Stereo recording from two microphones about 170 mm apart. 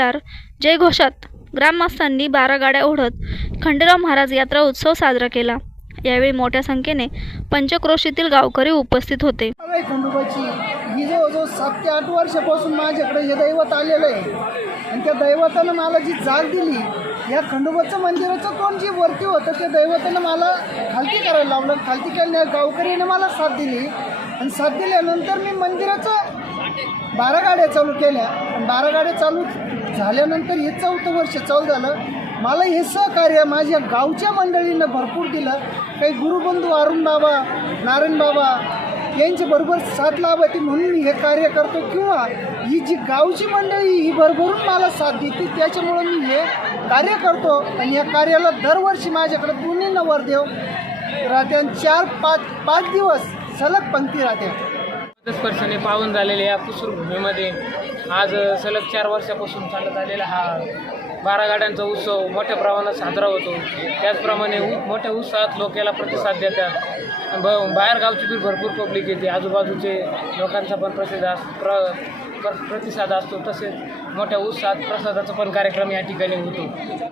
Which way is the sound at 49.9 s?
25° right (ahead or behind).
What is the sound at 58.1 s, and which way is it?
Speech, centre (ahead or behind).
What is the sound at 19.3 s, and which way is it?
Speech, 20° right (ahead or behind).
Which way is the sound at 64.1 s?
5° left (ahead or behind).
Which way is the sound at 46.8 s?
25° right (ahead or behind).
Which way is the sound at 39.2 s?
25° right (ahead or behind).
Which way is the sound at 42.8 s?
25° right (ahead or behind).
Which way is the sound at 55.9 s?
Centre (ahead or behind).